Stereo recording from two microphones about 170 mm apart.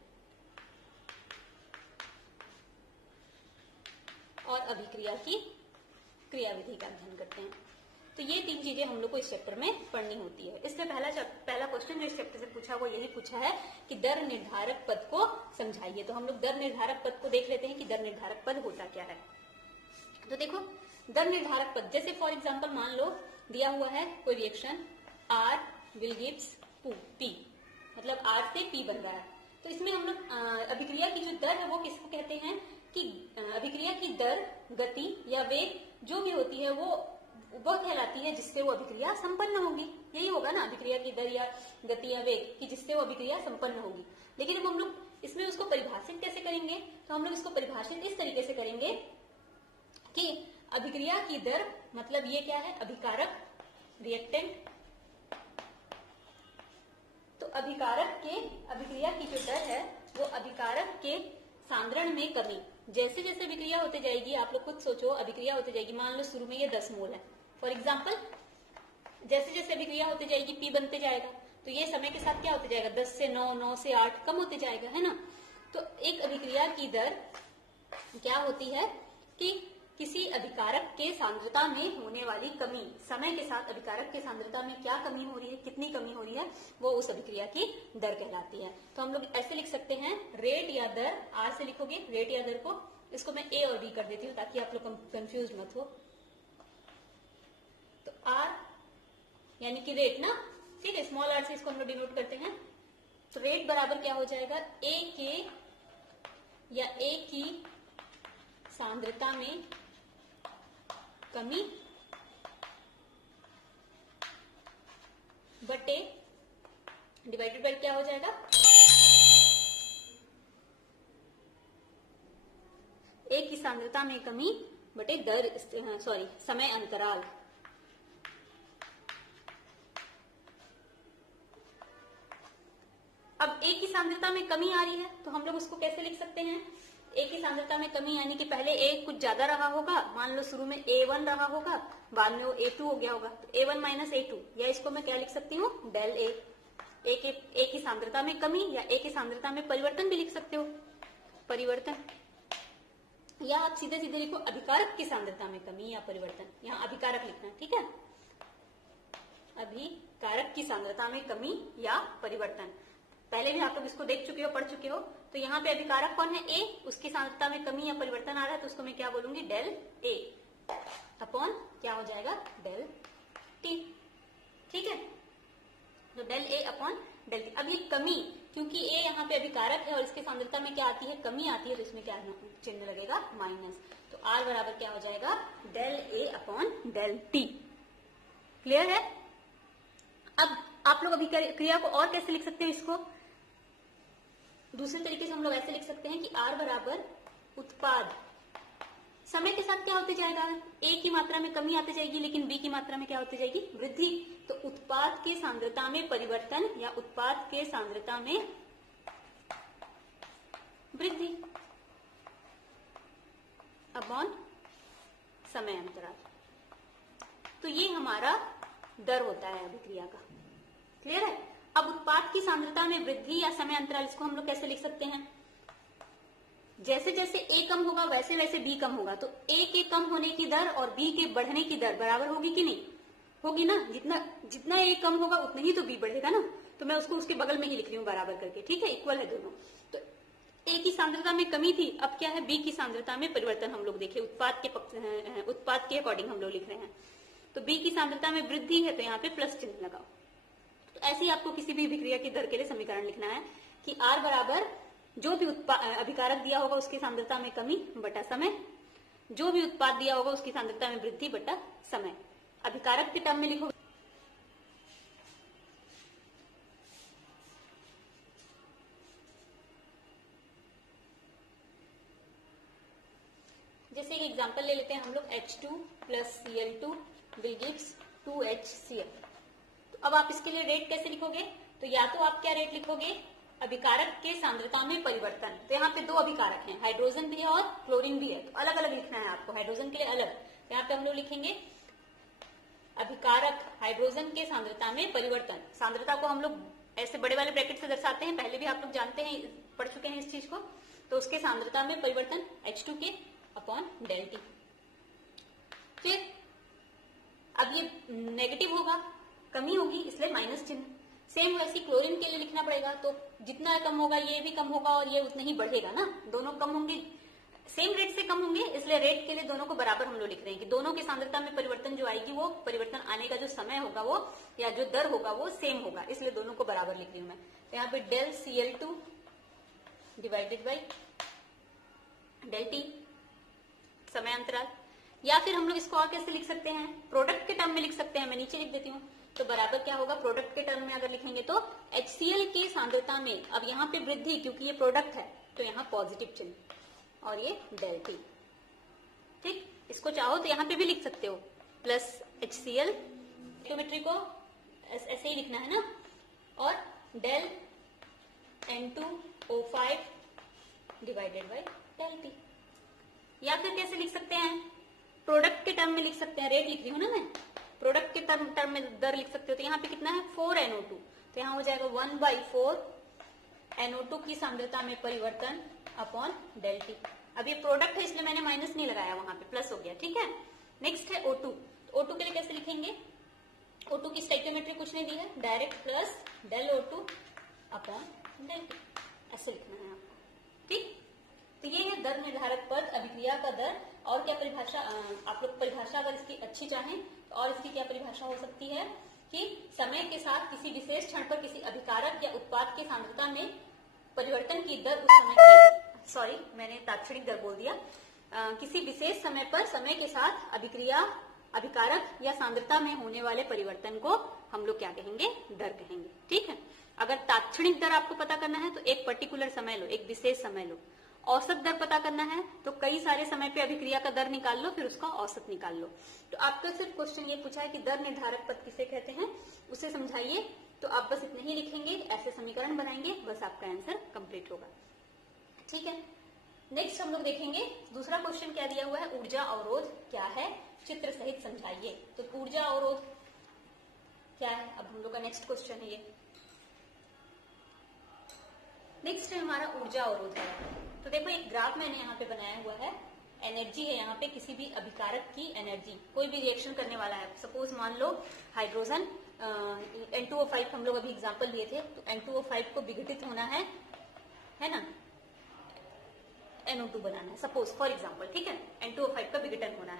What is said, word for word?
और अभिक्रिया की क्रियाविधि का अध्ययन करते हैं। तो ये तीन चीजें हम लोग को इस चैप्टर में पढ़नी होती है। इसमें पहला पहला क्वेश्चन जो इस चैप्टर से पूछा वो यही पूछा है कि दर निर्धारक पद को समझाइए। तो हम लोग दर निर्धारक पद को देख लेते हैं कि दर निर्धारक पद होता क्या है। तो देखो, दर निर्धारक पद जैसे फॉर एग्जाम्पल मान लो दिया हुआ है कोई reaction are will gives P, मतलब आर से पी बन रहा है। तो इसमें हम लोग अभिक्रिया की जो दर है वो किसको कहते हैं कि अभिक्रिया की दर, गति या वेग जो भी होती है वो वह कहलाती है जिससे वो अभिक्रिया संपन्न होगी। यही होगा ना, अभिक्रिया की दर या गति या वेग कि जिससे वो अभिक्रिया संपन्न होगी। लेकिन अब हम लोग इसमें उसको परिभाषित कैसे करेंगे? तो हम लोग इसको परिभाषित इस तरीके से करेंगे कि अभिक्रिया की दर मतलब ये क्या है, अभिकारक रिएक्टेंट। तो अभिकारक के अभिक्रिया की जो दर है वो अभिकारक के सांद्रण में कमी। जैसे जैसे अभिक्रिया होते जाएगी, आप लोग खुद सोचो, अभिक्रिया होते जाएगी, मान लो शुरू में ये दस मोल है फॉर एग्जाम्पल, जैसे जैसे अभिक्रिया होते जाएगी पी बनते जाएगा, तो ये समय के साथ क्या होते जाएगा, दस से नौ, नौ से आठ कम होते जाएगा, है ना। तो एक अभिक्रिया की दर क्या होती है कि किसी अभिकारक के सांद्रता में होने वाली कमी, समय के साथ अभिकारक के सांद्रता में क्या कमी हो रही है, कितनी कमी हो रही है, वो उस अभिक्रिया की दर कहलाती है। तो हम लोग ऐसे लिख सकते हैं, रेट या दर, आर से लिखोगे रेट या दर को, इसको मैं ए और डी कर देती हूँ ताकि आप लोग कंफ्यूज मत हो। तो आर यानी कि रेट ना, ठीक है, स्मॉल आर से इसको हम लोग डिनोट करते हैं। तो रेट बराबर क्या हो जाएगा, ए के या ए की सांद्रता में कमी बटे डिवाइडेड बाय क्या हो जाएगा, ए की सांद्रता में कमी बटे दर, सॉरी समय अंतराल। अब ए की सांद्रता में कमी आ रही है तो हम लोग उसको कैसे लिख सकते हैं, ए की सांद्रता में कमी यानी कि पहले ए कुछ ज्यादा रहा होगा, मान लो शुरू में ए वन रहा होगा, बाद में वो ए टू हो गया होगा, तो ए वन माइनस ए टू, या इसको मैं क्या लिख सकती हूँ, डेल ए। ए के ए की सांद्रता में कमी या ए की सांद्रता में परिवर्तन भी लिख सकते हो, परिवर्तन, या आप सीधे सीधे लिखो अभिकारक की सांद्रता में कमी या परिवर्तन, यहाँ अभिकारक लिखना, ठीक है, अभिकारक की सांद्रता में कमी या परिवर्तन। पहले भी आप लोग इसको देख चुके हो, पढ़ चुके हो। तो यहाँ पे अभिकारक कौन है, ए, उसकी सांद्रता में कमी या परिवर्तन आ रहा है तो उसको मैं क्या बोलूंगी, डेल ए अपॉन क्या हो जाएगा, डेल टी, ठीक है। तो del A upon del T. अब ये कमी, क्योंकि ए यहाँ पे अभिकारक है और इसके सांद्रता में क्या आती है, कमी आती है, तो इसमें क्या चिन्ह लगेगा, माइनस। तो आर बराबर क्या हो जाएगा, del A upon del T. Clear है। अब आप लोग अभिक्रिया को और कैसे लिख सकते हो, इसको दूसरे तरीके से हम लोग ऐसे लिख सकते हैं कि आर बराबर उत्पाद, समय के साथ क्या होते जाएगा, ए की मात्रा में कमी आती जाएगी लेकिन बी की मात्रा में क्या होती जाएगी, वृद्धि। तो उत्पाद के सांद्रता में परिवर्तन या उत्पाद के सांद्रता में वृद्धि अपॉन समय अंतराल। तो ये हमारा दर होता है अभिक्रिया का। क्लियर है। अब उत्पाद की सांद्रता में वृद्धि या समय अंतराल, इसको हम लोग कैसे लिख सकते हैं, जैसे जैसे ए कम होगा वैसे वैसे बी कम होगा। तो ए के कम होने की दर और बी के बढ़ने की दर बराबर होगी कि नहीं, होगी ना। जितना जितना ए कम होगा उतना ही तो बी बढ़ेगा ना। तो मैं उसको उसके बगल में ही लिख रही हूँ बराबर करके, ठीक है, इक्वल है दोनों। तो ए की सांद्रता में कमी थी, अब क्या है, बी की सांद्रता में परिवर्तन हम लोग देखे, उत्पाद के उत्पाद के अकॉर्डिंग हम लोग लिख रहे हैं। तो B की सांद्रता में वृद्धि है तो यहाँ पे प्लस चिन्ह लगाओ। तो ऐसे ही आपको किसी भी अभिक्रिया की दर के लिए समीकरण लिखना है कि R बराबर जो भी अभिकारक दिया होगा उसकी सांद्रता में कमी बटा समय, जो भी उत्पाद दिया होगा उसकी सांद्रता में वृद्धि बटा समय। अभिकारक के टर्म में लिखो जैसे एक एग्जांपल ले लेते हैं हम लोग H two plus C L two will gives to H C L. तो अब आप इसके लिए रेट कैसे लिखोगे? तो या तो आप क्या रेट लिखोगे, अभिकारक के सांद्रता में परिवर्तन। तो यहाँ पे दो अभिकारक हैं, हाइड्रोजन भी है और क्लोरीन भी है, तो अलग अलग लिखना है आपको। हाइड्रोजन के लिए अलग, तो यहाँ पे हम लोग लिखेंगे अभिकारक हाइड्रोजन के सांद्रता में परिवर्तन। सांद्रता को हम लोग ऐसे बड़े वाले ब्रैकेट से दर्शाते हैं, पहले भी आप लोग जानते हैं, पढ़ चुके हैं इस चीज को। तो उसके सांद्रता में परिवर्तन एच टू के अपॉन डेल टी। फिर अब ये नेगेटिव होगा, कमी होगी, इसलिए माइनस चिन्ह। सेम वैसे क्लोरीन के लिए लिखना पड़ेगा, तो जितना कम होगा ये भी कम होगा और ये उतना ही बढ़ेगा ना, दोनों कम होंगे, सेम रेट से कम होंगे, इसलिए रेट के लिए दोनों को बराबर हम लोग लिख रहे हैं कि दोनों की सांद्रता में परिवर्तन जो आएगी वो परिवर्तन आने का जो समय होगा वो या जो दर होगा वो सेम होगा, इसलिए दोनों को बराबर लिख रही हूं मैं। तो यहाँ पे del C L two divided by del T समय अंतराल, या फिर हम लोग इसको और कैसे लिख सकते हैं, प्रोडक्ट के टर्म में लिख सकते हैं। मैं नीचे लिख देती हूँ, तो बराबर क्या होगा, प्रोडक्ट के टर्म में अगर लिखेंगे तो एच सी एल की सांद्रता में, अब यहाँ पे वृद्धि क्योंकि ये प्रोडक्ट है तो यहाँ पॉजिटिव चिन्ह और ये डेल टी। ठीक, इसको चाहो तो यहाँ पे भी लिख सकते हो plus H C L, stoichiometry को ऐसे ही लिखना है ना, और del N two O five divided by del T. या फिर कैसे लिख सकते हैं, प्रोडक्ट के टर्म में लिख सकते हैं, रेट लिख रही हूं ना मैं, प्रोडक्ट के टर्म टर्म में दर लिख सकते हो। तो यहाँ पे कितना है फोर एन ओ टू, तो यहाँ हो जाएगा one by four N O two की सांद्रता में परिवर्तन अपॉन डेल टी। अब ये प्रोडक्ट है इसलिए मैंने माइनस नहीं लगाया, वहां पे प्लस हो गया। ठीक है, नेक्स्ट है ओ टू। तो ओ टू के लिए कैसे लिखेंगे, ओ टू की स्टोइकोमेट्री कुछ नहीं दी है, direct plus del O two upon del T, ऐसे लिखना है आपको। ठीक, तो ये है दर निर्धारक पद, अभिक्रिया का दर। और क्या परिभाषा, आप लोग परिभाषा अगर इसकी अच्छी चाहें तो और इसकी क्या परिभाषा हो सकती है कि समय के साथ किसी विशेष क्षण पर किसी अभिकारक या उत्पाद के सांद्रता में परिवर्तन की दर उस समय की, सॉरी मैंने तात्क्षणिक दर बोल दिया, आ, किसी विशेष समय पर समय के साथ अभिक्रिया अभिकारक या सांद्रता में होने वाले परिवर्तन को हम लोग क्या कहेंगे, दर कहेंगे। ठीक है, अगर तात्क्षणिक दर आपको पता करना है तो एक पर्टिकुलर समय लो, एक विशेष समय लो। औसत दर पता करना है तो कई सारे समय पे अभिक्रिया का दर निकाल लो, फिर उसका औसत निकाल लो। तो आपका सिर्फ क्वेश्चन ये पूछा है कि दर निर्धारक पद किसे कहते हैं, उसे समझाइए। तो आप बस इतने ही लिखेंगे, ऐसे समीकरण बनाएंगे, बस आपका आंसर कंप्लीट होगा। ठीक है, नेक्स्ट हम लोग देखेंगे दूसरा क्वेश्चन क्या दिया हुआ है, ऊर्जा अवरोध क्या है, चित्र सहित समझाइए। तो ऊर्जा अवरोध क्या है, अब हम लोग का नेक्स्ट क्वेश्चन है ये। नेक्स्ट है हमारा ऊर्जा अवरोध है। तो देखो एक ग्राफ मैंने यहाँ पे बनाया हुआ है, एनर्जी है यहाँ पे किसी भी अभिकारक की एनर्जी, कोई भी रिएक्शन करने वाला है, सपोज मान लो hydrogen N two O five हम लोग अभी एग्जांपल लिए थे, तो एन टू ओ फाइव को विघटित होना है है ना, एन ओ टू बनाना है सपोज फॉर एग्जांपल। ठीक है, एन टू ओ फाइव का विघटन होना है।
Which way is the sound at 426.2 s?
20° right (ahead or behind).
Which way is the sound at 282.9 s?
35° right (ahead or behind).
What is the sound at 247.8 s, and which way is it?
A woman's voice, 10° right (ahead or behind).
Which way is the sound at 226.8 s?
15° right (ahead or behind).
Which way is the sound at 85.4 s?
15° right (ahead or behind).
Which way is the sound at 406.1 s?
10° right (ahead or behind).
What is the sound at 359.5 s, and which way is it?
A woman's voice, 35° right (ahead or behind).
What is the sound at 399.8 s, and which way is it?
A woman's voice, 30° right (ahead or behind).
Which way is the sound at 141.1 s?
15° right (ahead or behind).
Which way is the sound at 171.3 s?
20° right (ahead or behind).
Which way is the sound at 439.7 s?
25° right (ahead or behind).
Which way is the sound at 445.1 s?
20° right (ahead or behind).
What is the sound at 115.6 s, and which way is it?
A woman's voice, 30° right (ahead or behind).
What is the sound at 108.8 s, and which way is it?
A woman's voice, 35° right (ahead or behind).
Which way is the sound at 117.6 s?
35° right (ahead or behind).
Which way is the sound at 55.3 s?
15° right (ahead or behind).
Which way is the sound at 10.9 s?
Centre (ahead or behind).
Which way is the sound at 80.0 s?
35° right (ahead or behind).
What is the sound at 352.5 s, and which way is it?
A woman's voice, centre (ahead or behind).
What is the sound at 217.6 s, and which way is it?
A woman's voice, 10° right (ahead or behind).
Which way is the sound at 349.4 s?
10° right (ahead or behind).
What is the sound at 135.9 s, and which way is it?
A woman's voice, 30° right (ahead or behind).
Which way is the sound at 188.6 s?
15° right (ahead or behind).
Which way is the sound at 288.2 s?
15° right (ahead or behind).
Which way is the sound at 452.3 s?
30° right (ahead or behind).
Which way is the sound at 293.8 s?
35° right (ahead or behind).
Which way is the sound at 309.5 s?
15° right (ahead or behind).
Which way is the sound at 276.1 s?
30° right (ahead or behind).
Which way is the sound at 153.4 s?
25° right (ahead or behind).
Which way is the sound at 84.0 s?
25° right (ahead or behind).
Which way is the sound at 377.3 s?
15° right (ahead or behind).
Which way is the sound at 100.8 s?
40° right (ahead or behind).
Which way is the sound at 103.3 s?
25° right (ahead or behind).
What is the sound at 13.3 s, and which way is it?
A woman's voice, 25° right (ahead or behind).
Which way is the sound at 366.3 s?
30° right (ahead or behind).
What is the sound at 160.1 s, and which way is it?
A woman's voice, 35° right (ahead or behind).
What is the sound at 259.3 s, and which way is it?
A woman's voice, 5° right (ahead or behind).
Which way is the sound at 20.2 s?
Centre (ahead or behind).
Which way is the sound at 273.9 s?
30° right (ahead or behind).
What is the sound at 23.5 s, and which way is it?
A woman's voice, 35° right (ahead or behind).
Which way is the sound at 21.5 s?
30° right (ahead or behind).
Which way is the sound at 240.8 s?
10° right (ahead or behind).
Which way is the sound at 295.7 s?
15° right (ahead or behind).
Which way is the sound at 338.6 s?
25° right (ahead or behind).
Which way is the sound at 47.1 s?
25° right (ahead or behind).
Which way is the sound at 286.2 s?
30° right (ahead or behind).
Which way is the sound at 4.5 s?
30° right (ahead or behind).